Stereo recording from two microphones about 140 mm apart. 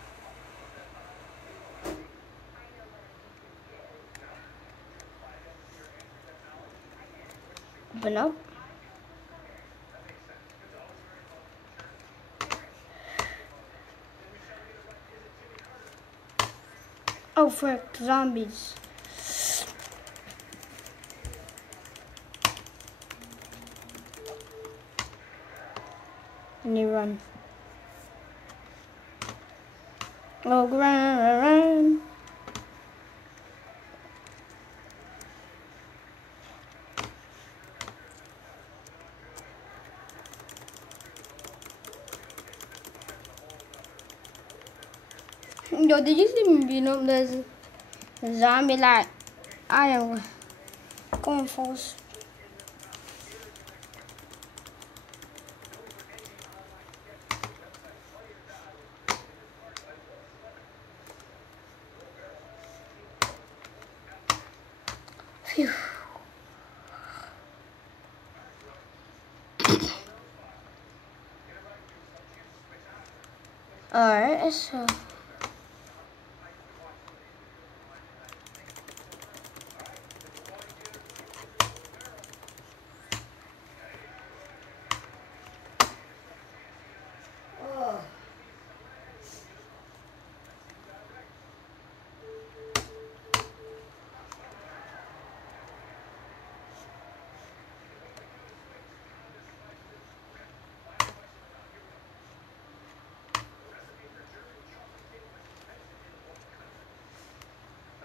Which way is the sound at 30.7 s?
10° right (ahead or behind).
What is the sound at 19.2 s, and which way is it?
Owl, 5° right (ahead or behind).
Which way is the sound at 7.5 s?
5° right (ahead or behind).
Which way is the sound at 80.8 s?
Centre (ahead or behind).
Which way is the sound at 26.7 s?
15° right (ahead or behind).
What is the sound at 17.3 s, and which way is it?
Speech, 10° right (ahead or behind).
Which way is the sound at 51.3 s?
15° right (ahead or behind).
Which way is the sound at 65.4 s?
Centre (ahead or behind).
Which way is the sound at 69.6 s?
Centre (ahead or behind).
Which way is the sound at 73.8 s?
Centre (ahead or behind).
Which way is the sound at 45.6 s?
20° right (ahead or behind).